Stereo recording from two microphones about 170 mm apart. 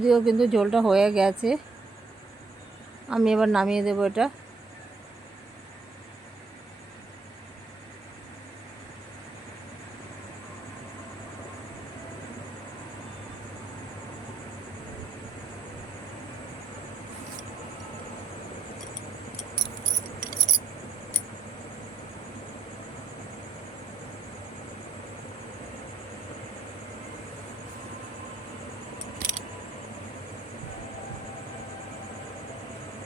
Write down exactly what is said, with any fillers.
দিও কিন্তু ঝোলটা হয়ে গেছে, আমি এবার নামিয়ে দেবো এটা।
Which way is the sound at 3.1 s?
5° right (ahead or behind).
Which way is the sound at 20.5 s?
75° right (ahead or behind).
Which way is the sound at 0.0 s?
Centre (ahead or behind).